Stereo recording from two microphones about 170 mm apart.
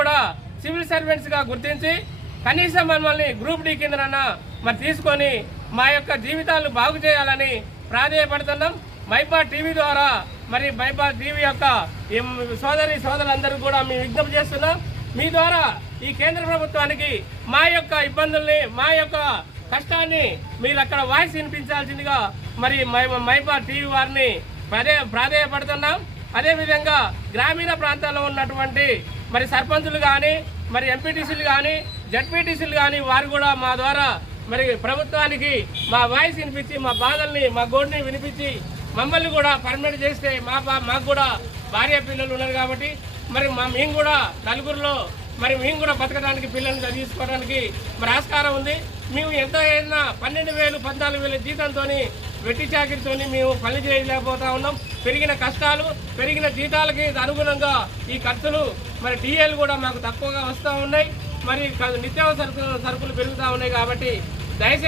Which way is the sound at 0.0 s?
5° right (ahead or behind).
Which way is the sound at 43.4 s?
Centre (ahead or behind).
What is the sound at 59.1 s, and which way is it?
Speech, 5° left (ahead or behind).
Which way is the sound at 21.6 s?
5° right (ahead or behind).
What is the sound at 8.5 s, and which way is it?
A man's voice, 5° right (ahead or behind).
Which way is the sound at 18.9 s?
30° right (ahead or behind).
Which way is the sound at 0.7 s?
5° right (ahead or behind).